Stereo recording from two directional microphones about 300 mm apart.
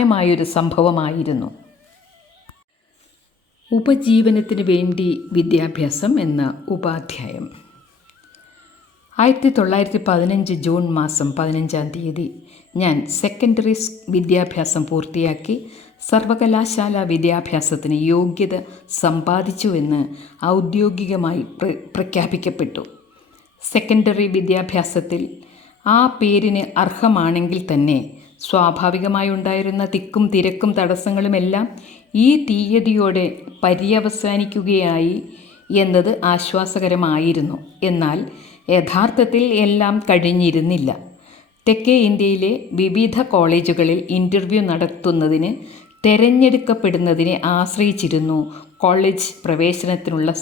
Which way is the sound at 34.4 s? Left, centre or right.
Centre.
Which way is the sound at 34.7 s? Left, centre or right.
Left.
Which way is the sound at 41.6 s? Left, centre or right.
Left.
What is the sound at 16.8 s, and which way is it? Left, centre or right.
Speech, left.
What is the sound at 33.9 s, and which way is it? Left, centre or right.
A woman's voice, centre.